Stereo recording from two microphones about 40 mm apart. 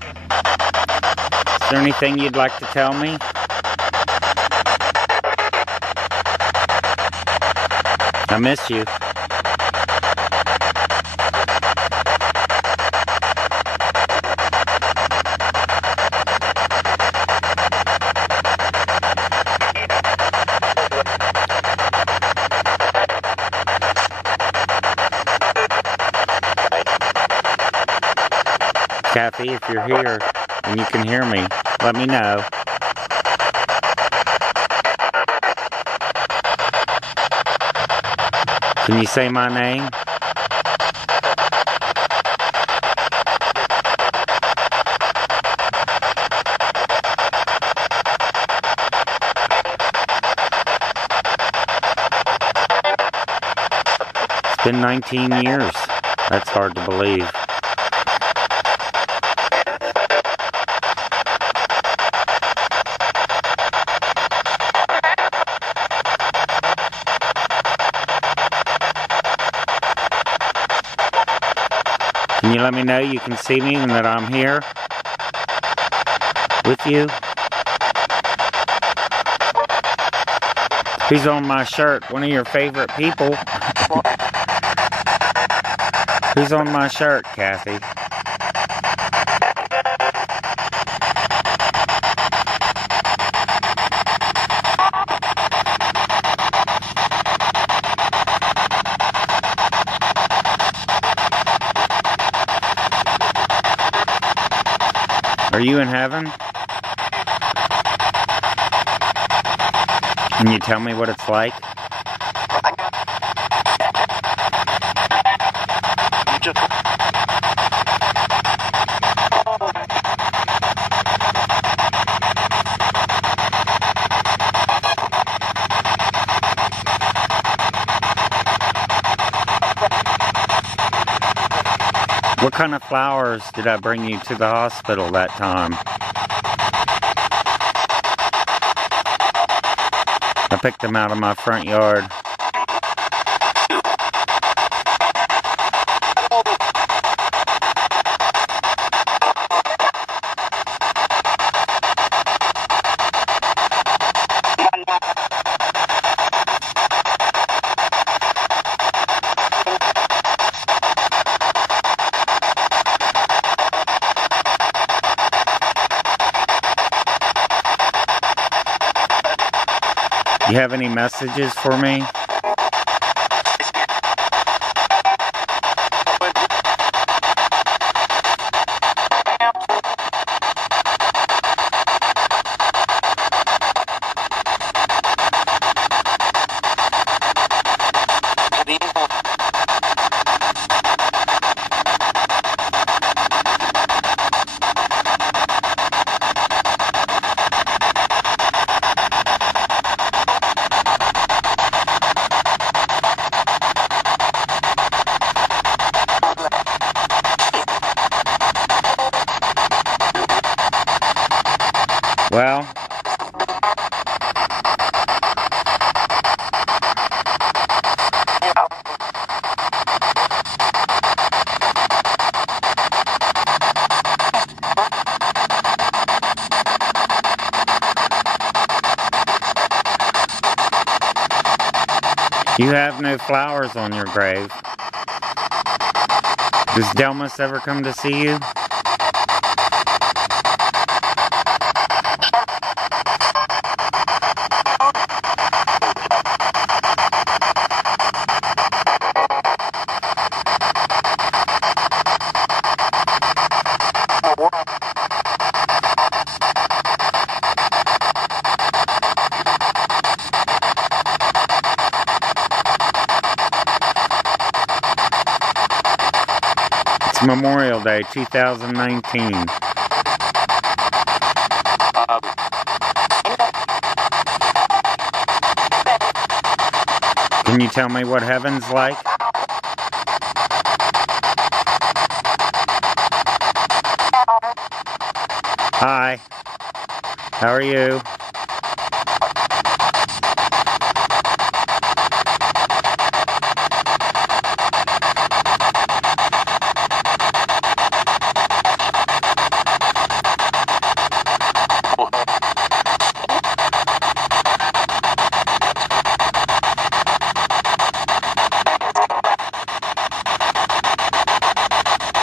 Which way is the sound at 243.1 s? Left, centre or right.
Left.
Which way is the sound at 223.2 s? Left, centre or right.
Left.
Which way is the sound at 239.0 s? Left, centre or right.
Left.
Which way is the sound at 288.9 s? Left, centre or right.
Left.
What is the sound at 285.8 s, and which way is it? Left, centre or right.
Speech, centre.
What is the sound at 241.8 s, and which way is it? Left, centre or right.
Dog, left.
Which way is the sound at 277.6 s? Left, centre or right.
Centre.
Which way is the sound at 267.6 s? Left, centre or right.
Centre.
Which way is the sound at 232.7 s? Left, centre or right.
Centre.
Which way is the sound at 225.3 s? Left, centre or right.
Left.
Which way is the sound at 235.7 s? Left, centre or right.
Left.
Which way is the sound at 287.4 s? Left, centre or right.
Centre.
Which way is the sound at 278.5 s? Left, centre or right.
Left.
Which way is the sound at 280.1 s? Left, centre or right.
Left.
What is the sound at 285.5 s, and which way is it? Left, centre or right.
Rub, left.